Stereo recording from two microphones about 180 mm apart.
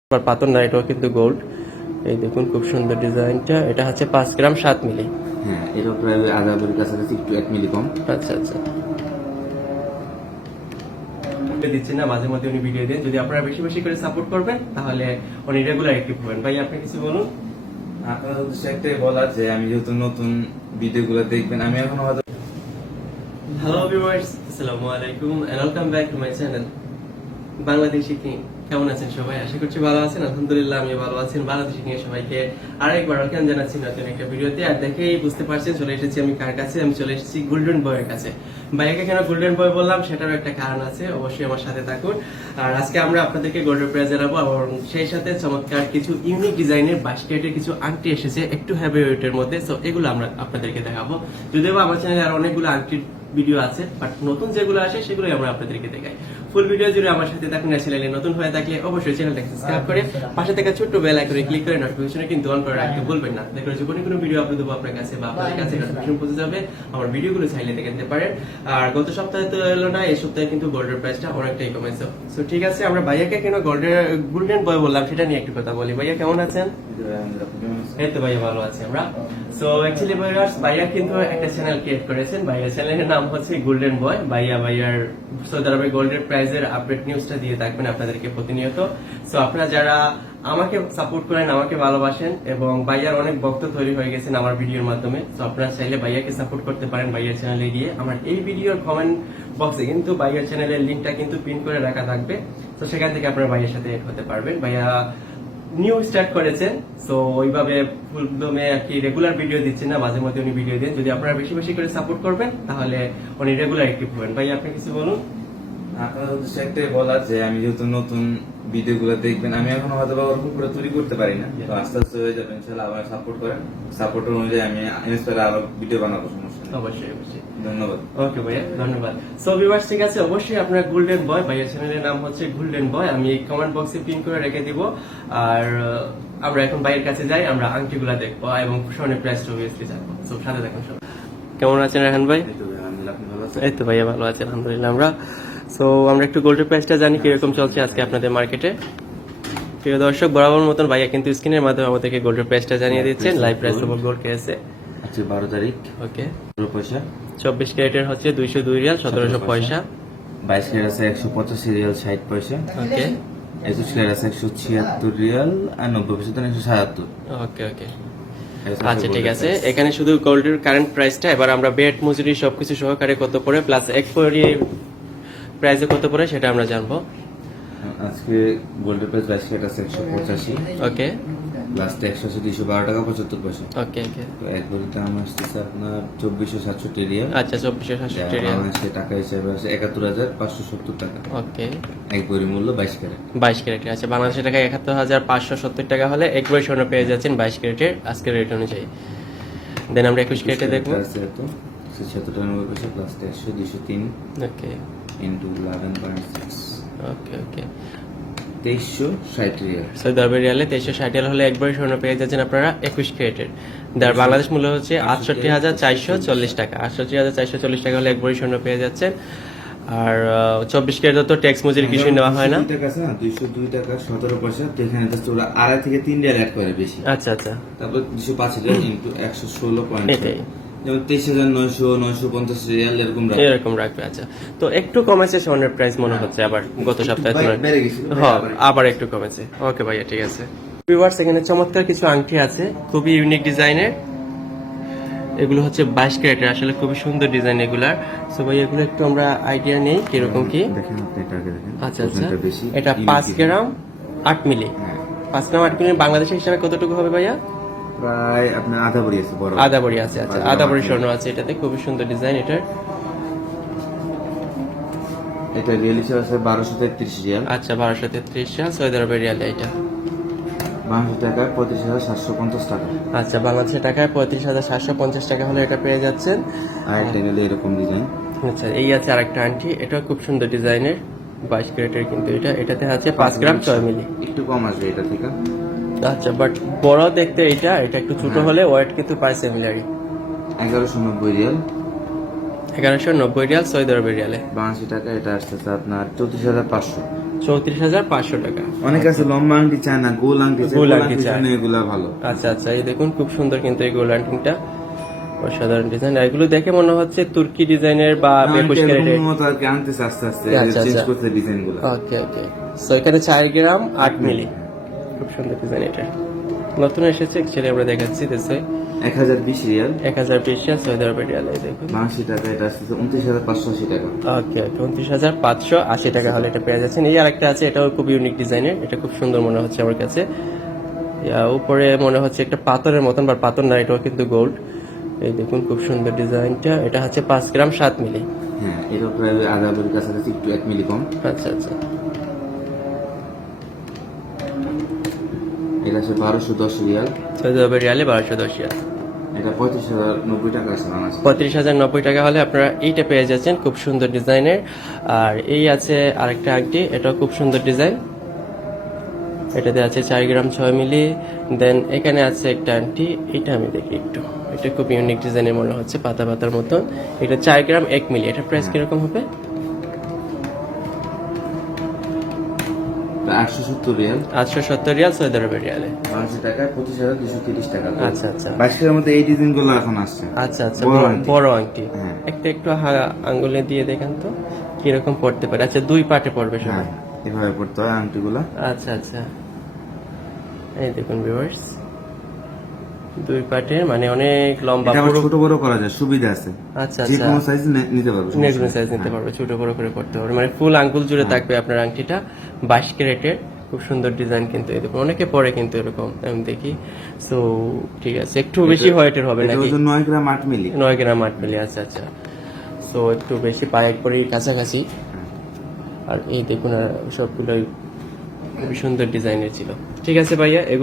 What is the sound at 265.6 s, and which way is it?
Speech, 15° left (ahead or behind).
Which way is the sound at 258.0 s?
15° left (ahead or behind).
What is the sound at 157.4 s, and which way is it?
A man's voice, 5° left (ahead or behind).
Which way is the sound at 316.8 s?
10° right (ahead or behind).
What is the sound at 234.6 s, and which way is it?
A man's voice, 10° left (ahead or behind).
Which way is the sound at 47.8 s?
Centre (ahead or behind).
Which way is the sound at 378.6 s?
10° left (ahead or behind).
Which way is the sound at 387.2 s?
20° left (ahead or behind).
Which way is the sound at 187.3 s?
Centre (ahead or behind).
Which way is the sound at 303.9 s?
10° right (ahead or behind).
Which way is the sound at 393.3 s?
10° right (ahead or behind).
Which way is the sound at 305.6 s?
10° right (ahead or behind).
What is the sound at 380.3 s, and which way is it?
Speech, 15° right (ahead or behind).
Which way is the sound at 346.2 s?
20° left (ahead or behind).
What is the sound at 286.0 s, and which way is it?
Speech, 10° right (ahead or behind).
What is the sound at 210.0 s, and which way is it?
Speech, centre (ahead or behind).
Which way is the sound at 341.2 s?
10° right (ahead or behind).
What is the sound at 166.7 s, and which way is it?
A man's voice, 70° left (ahead or behind).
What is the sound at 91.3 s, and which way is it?
A man's voice, 10° right (ahead or behind).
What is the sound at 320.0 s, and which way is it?
A man's voice, 15° right (ahead or behind).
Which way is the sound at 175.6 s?
5° left (ahead or behind).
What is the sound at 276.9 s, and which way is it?
A man's voice, 20° left (ahead or behind).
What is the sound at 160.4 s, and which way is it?
Speech, 65° left (ahead or behind).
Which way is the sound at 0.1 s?
10° right (ahead or behind).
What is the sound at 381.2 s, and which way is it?
Speech, 10° right (ahead or behind).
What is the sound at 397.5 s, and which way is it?
A man's voice, 15° left (ahead or behind).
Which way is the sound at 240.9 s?
15° right (ahead or behind).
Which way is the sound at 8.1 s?
5° right (ahead or behind).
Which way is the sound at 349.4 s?
20° right (ahead or behind).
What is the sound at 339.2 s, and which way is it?
A man's voice, 20° left (ahead or behind).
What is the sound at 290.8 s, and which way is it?
Speech, 15° right (ahead or behind).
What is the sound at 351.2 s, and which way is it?
Speech, 10° right (ahead or behind).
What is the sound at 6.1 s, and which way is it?
A man's voice, 20° left (ahead or behind).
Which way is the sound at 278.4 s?
10° right (ahead or behind).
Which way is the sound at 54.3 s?
10° left (ahead or behind).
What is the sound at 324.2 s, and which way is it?
A man's voice, 15° right (ahead or behind).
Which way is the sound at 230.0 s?
15° left (ahead or behind).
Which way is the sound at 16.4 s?
10° right (ahead or behind).